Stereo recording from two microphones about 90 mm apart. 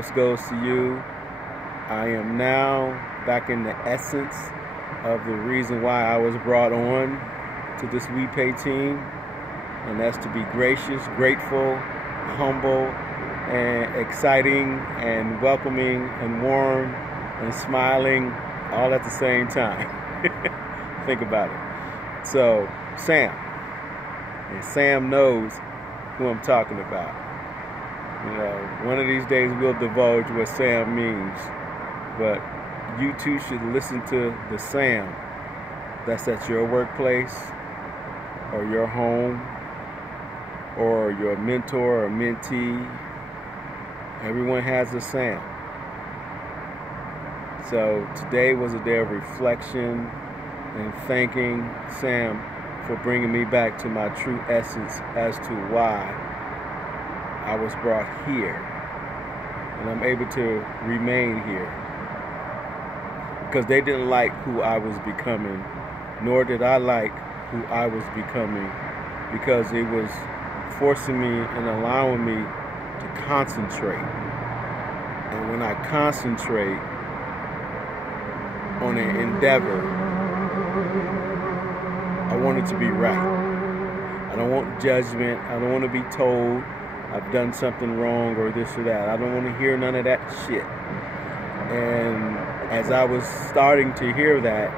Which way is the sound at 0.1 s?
20° right (ahead or behind).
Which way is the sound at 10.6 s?
20° right (ahead or behind).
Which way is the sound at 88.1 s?
45° left (ahead or behind).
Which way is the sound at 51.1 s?
15° right (ahead or behind).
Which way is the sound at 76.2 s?
20° right (ahead or behind).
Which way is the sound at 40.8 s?
15° right (ahead or behind).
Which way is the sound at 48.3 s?
15° right (ahead or behind).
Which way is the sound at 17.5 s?
20° right (ahead or behind).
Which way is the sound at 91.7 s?
15° right (ahead or behind).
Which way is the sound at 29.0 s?
20° right (ahead or behind).